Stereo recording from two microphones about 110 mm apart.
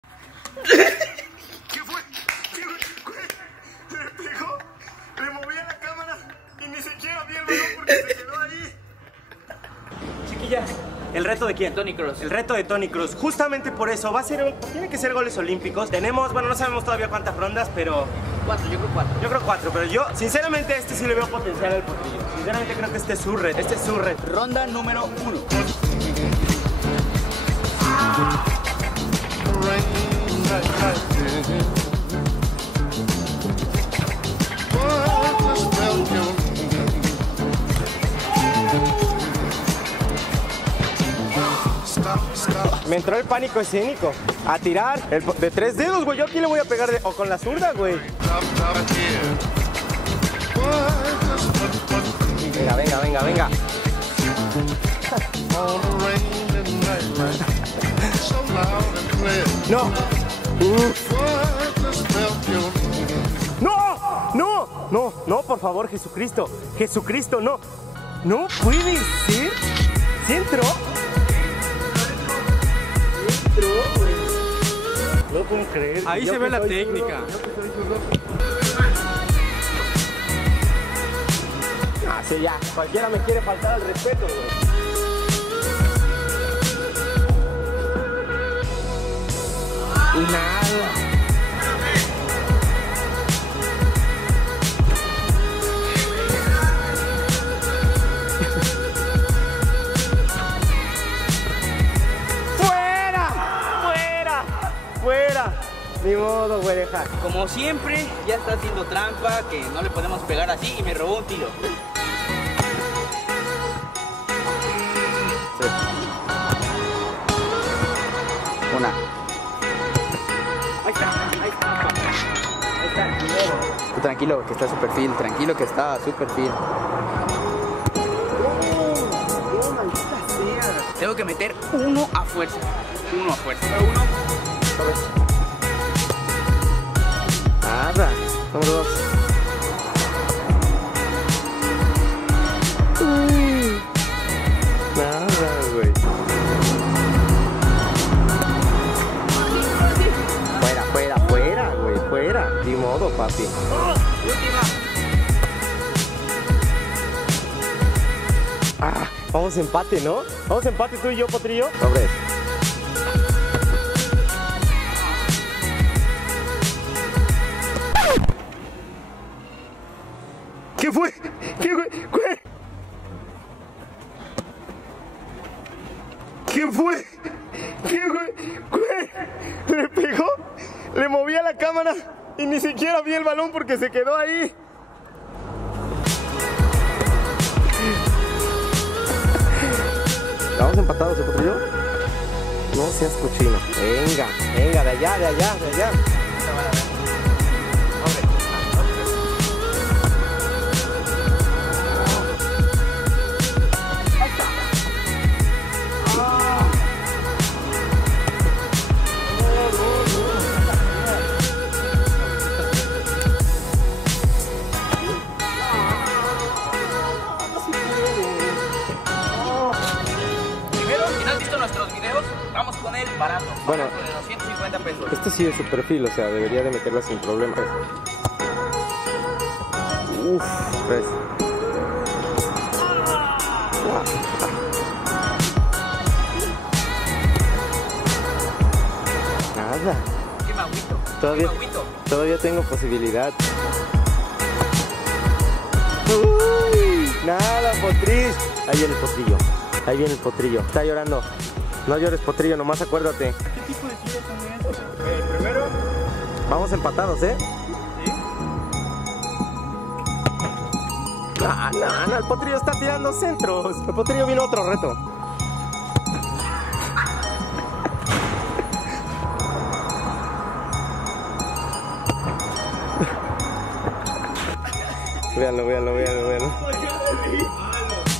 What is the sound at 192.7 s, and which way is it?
Music, centre (ahead or behind).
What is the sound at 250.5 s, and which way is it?
Speech, 25° left (ahead or behind).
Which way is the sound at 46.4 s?
Centre (ahead or behind).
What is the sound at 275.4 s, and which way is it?
Speech, 20° left (ahead or behind).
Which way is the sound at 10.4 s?
Centre (ahead or behind).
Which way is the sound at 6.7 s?
15° left (ahead or behind).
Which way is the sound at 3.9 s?
15° left (ahead or behind).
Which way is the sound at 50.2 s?
Centre (ahead or behind).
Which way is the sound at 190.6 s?
10° left (ahead or behind).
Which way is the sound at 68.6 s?
Centre (ahead or behind).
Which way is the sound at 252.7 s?
5° left (ahead or behind).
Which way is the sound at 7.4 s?
10° right (ahead or behind).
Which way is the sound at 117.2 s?
Centre (ahead or behind).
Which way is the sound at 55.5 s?
Centre (ahead or behind).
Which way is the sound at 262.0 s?
20° left (ahead or behind).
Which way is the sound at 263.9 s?
Centre (ahead or behind).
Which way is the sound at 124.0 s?
5° left (ahead or behind).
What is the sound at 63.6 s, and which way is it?
Speech, 15° left (ahead or behind).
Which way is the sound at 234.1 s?
Centre (ahead or behind).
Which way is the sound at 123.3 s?
Centre (ahead or behind).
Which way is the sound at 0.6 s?
5° left (ahead or behind).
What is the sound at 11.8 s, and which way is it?
Speech, 10° right (ahead or behind).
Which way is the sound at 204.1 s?
Centre (ahead or behind).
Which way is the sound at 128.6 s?
Centre (ahead or behind).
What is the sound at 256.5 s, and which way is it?
Music, 20° left (ahead or behind).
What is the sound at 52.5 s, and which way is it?
Speech, centre (ahead or behind).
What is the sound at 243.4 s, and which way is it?
Music, centre (ahead or behind).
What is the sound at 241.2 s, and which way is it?
Speech, 5° left (ahead or behind).